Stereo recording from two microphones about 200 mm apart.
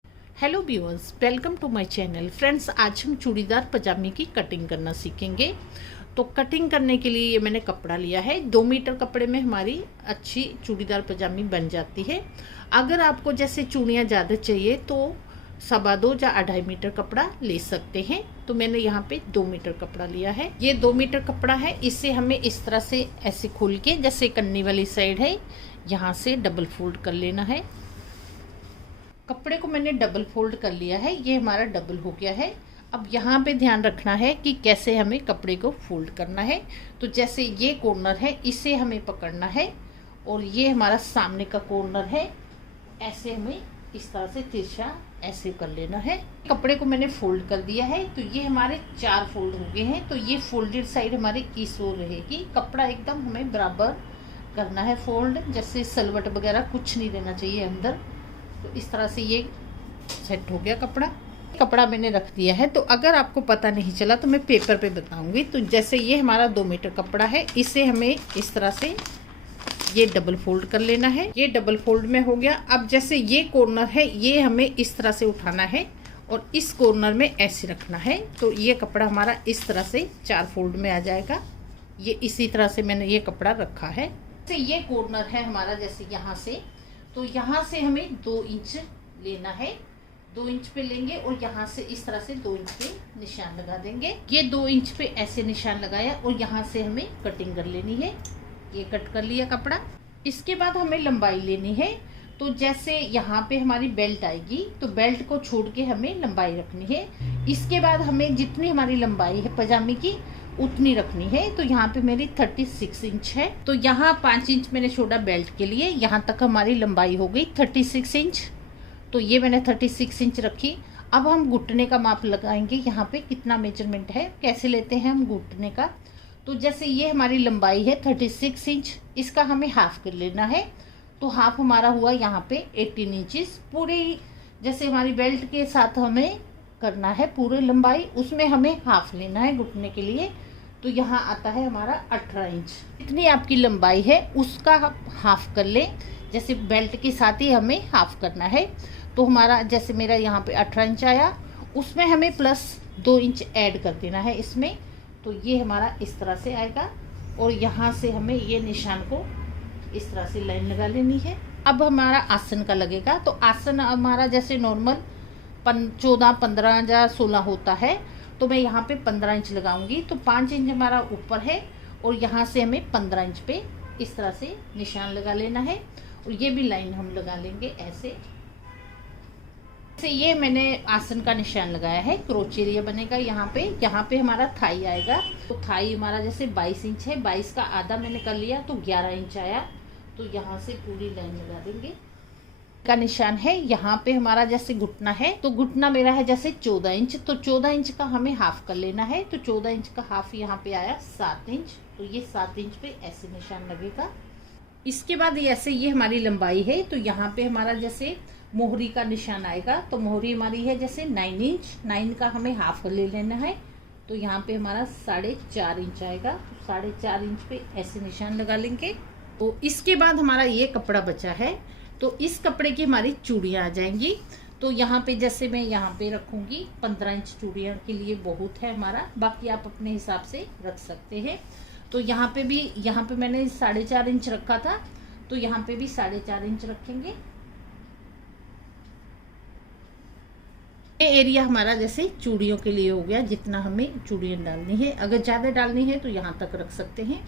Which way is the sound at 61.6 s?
60° left (ahead or behind).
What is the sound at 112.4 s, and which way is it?
A woman's voice, 50° left (ahead or behind).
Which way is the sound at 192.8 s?
55° left (ahead or behind).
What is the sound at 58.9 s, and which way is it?
A woman's voice, 55° left (ahead or behind).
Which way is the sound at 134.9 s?
55° left (ahead or behind).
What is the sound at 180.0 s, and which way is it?
A woman's voice, 55° left (ahead or behind).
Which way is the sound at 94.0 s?
60° left (ahead or behind).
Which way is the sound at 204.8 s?
60° right (ahead or behind).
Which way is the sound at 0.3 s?
55° left (ahead or behind).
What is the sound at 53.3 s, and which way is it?
A woman's voice, 50° left (ahead or behind).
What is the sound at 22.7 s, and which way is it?
A woman's voice, 50° left (ahead or behind).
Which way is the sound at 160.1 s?
45° left (ahead or behind).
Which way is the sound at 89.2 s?
55° left (ahead or behind).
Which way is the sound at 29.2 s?
50° left (ahead or behind).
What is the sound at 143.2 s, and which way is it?
A woman's voice, 55° left (ahead or behind).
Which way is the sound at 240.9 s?
65° right (ahead or behind).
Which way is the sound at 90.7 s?
55° left (ahead or behind).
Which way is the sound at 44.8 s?
45° left (ahead or behind).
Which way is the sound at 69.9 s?
40° left (ahead or behind).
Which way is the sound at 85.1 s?
55° left (ahead or behind).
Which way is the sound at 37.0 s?
55° left (ahead or behind).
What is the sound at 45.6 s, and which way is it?
A woman's voice, 50° left (ahead or behind).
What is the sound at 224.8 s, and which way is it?
A woman's voice, 60° right (ahead or behind).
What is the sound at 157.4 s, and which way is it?
A woman's voice, 50° left (ahead or behind).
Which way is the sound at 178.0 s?
50° left (ahead or behind).